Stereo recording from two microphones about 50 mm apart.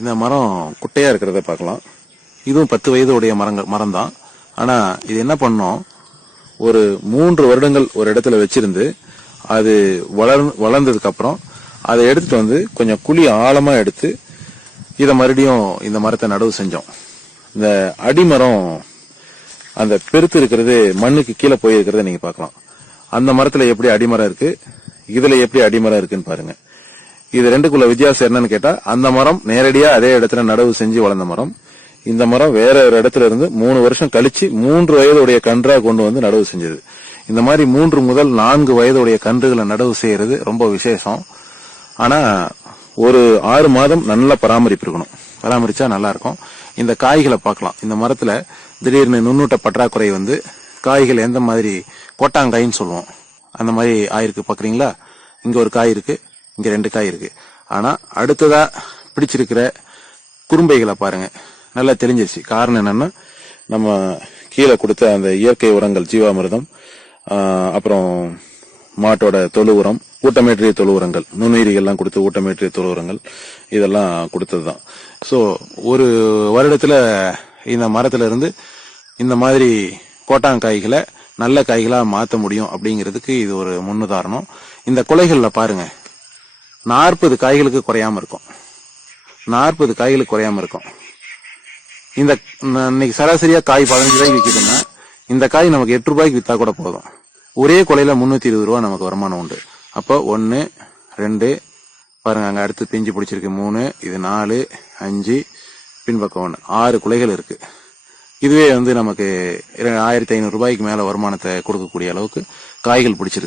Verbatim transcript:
இந்த மரம் குட்டையா இருக்கிறத பார்க்கலாம். இதுவும் பத்து வயது உடைய மரங்கள் மரம் தான். ஆனா இது என்ன பண்ணோம், ஒரு மூன்று வருடங்கள் ஒரு இடத்துல வச்சிருந்து அது வளர் வளர்ந்ததுக்கு அப்புறம் அதை எடுத்துட்டு வந்து கொஞ்சம் குழி ஆழமா எடுத்து இதை மறுபடியும் இந்த மரத்தை நடவு செஞ்சோம். இந்த அடிமரம் அந்த பெருத்து இருக்கிறது மண்ணுக்கு கீழே போயிருக்கிறத நீங்க பார்க்கலாம். அந்த மரத்துல எப்படி அடிமரம் இருக்கு, இதுல எப்படி அடிமரம் இருக்குன்னு பாருங்க. இது ரெண்டுக்குள்ள வித்தியாசம் என்னன்னு கேட்டா, அந்த மரம் நேரடியா அதே இடத்துல நடவு செஞ்சு வளர்ந்த மரம். இந்த மரம் வேற ஒரு இடத்துல இருந்து மூணு வருஷம் கழிச்சு மூன்று வயதுடைய கன்றா கொண்டு வந்து நடவு செஞ்சது. இந்த மாதிரி மூன்று முதல் நான்கு வயதுடைய கன்றுகளை நடவு செய்யறது ரொம்ப விசேஷம். ஆனா ஒரு ஆறு மாதம் நல்ல பராமரிப்பு இருக்கணும், பராமரிச்சா நல்லா இருக்கும். இந்த காய்களை பார்க்கலாம். இந்த மரத்துல திடீர்னு நுண்ணூட்ட பற்றாக்குறை வந்து காய்கள் எந்த மாதிரி கோட்டாங்காயின்னு சொல்லுவோம், அந்த மாதிரி ஆயிருக்கு பாக்குறீங்களா. இங்க ஒரு காய் இருக்கு, இங்க ரெண்டு காய் இருக்கு. ஆனா அடுத்ததா பிடிச்சிருக்கிற குறும்பைகளை பாருங்க, நல்லா தெரிஞ்சிருச்சு. காரணம் என்னன்னா, நம்ம கீழே கொடுத்த அந்த இயற்கை உரங்கள் ஜீவாமிர்தம், அப்புறம் மாட்டோட தொழு உரம், ஊட்டமேற்றிய தொழு உரங்கள், நுண்ணுயிரிகள்லாம் கொடுத்து ஊட்டமேற்றிய தொழு உரங்கள் இதெல்லாம் கொடுத்ததுதான். சோ ஒரு வருடத்துல இந்த மரத்துல இருந்து இந்த மாதிரி கோட்டாங்காய்களை நல்ல காய்களா மாற்ற முடியும் அப்படிங்கிறதுக்கு இது ஒரு முன்னுதாரணம். இந்த குலைகள்ல பாருங்க, நாற்பது காய்களுக்கு குறையாம இருக்கும், நாற்பது காய்களுக்கு குறையாம இருக்கும். இந்த இன்னைக்கு சராசரியா காய் பதினஞ்சு ரூபாய்க்கு விற்கிதுன்னா இந்த காய் நமக்கு எட்டு ரூபாய்க்கு வித்தா கூட போதும். ஒரே கொலையில முன்னூத்தி இருபது ரூபா நமக்கு வருமானம் உண்டு. அப்போ ஒன்னு ரெண்டு பாருங்க, அங்க அடுத்து பிஞ்சு பிடிச்சிருக்கு மூணு, இது நாலு அஞ்சு, பின்பக்கம் ஒன்று, ஆறு குலைகள் இருக்கு. இதுவே வந்து நமக்கு ஆயிரத்தி ஐநூறு ரூபாய்க்கு மேல வருமானத்தை கொடுக்கக்கூடிய அளவுக்கு காய்கள் பிடிச்சிருக்கு.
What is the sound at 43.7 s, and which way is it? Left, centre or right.
A man's voice, centre.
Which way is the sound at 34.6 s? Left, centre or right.
Centre.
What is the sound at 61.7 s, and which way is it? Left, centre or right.
Speech, centre.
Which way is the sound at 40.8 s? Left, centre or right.
Left.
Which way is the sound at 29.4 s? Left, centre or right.
Left.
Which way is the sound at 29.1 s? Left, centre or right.
Left.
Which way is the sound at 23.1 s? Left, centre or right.
Left.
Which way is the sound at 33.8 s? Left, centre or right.
Left.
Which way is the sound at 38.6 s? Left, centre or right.
Left.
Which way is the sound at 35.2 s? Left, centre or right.
Left.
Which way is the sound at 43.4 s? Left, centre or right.
Left.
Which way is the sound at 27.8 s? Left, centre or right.
Left.